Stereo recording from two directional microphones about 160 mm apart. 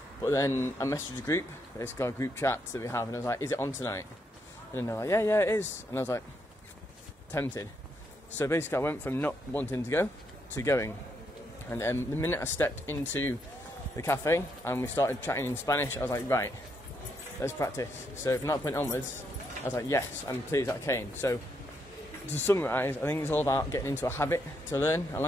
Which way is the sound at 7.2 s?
15° left (ahead or behind).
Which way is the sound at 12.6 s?
15° left (ahead or behind).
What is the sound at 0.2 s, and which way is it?
Speech, 20° left (ahead or behind).